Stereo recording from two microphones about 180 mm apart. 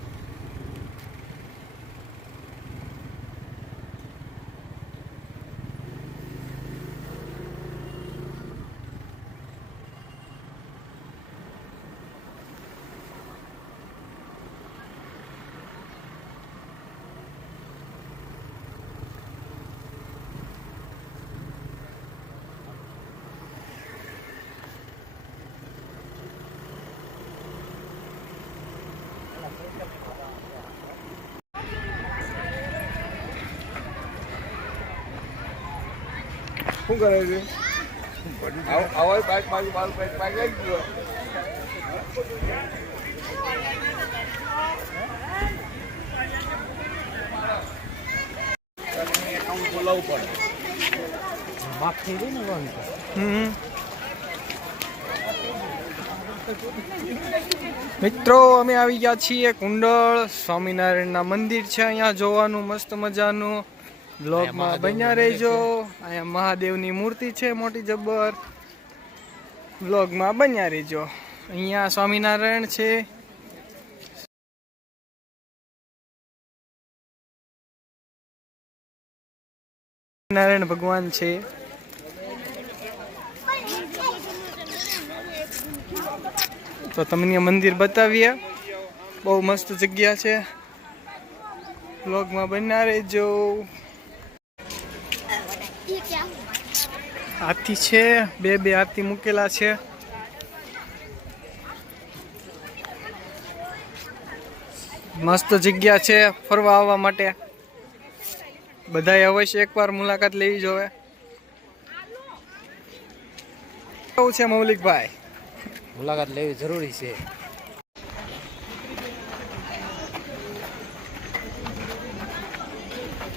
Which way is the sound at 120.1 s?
15° right (ahead or behind).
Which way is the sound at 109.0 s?
10° right (ahead or behind).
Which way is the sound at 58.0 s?
Centre (ahead or behind).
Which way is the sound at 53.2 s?
Centre (ahead or behind).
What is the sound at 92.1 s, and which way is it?
Speech, 5° left (ahead or behind).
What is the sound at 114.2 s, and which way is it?
Speech, 15° left (ahead or behind).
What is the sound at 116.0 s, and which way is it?
Speech, 20° right (ahead or behind).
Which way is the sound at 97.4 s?
Centre (ahead or behind).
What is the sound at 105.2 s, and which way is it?
Speech, centre (ahead or behind).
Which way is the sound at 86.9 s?
Centre (ahead or behind).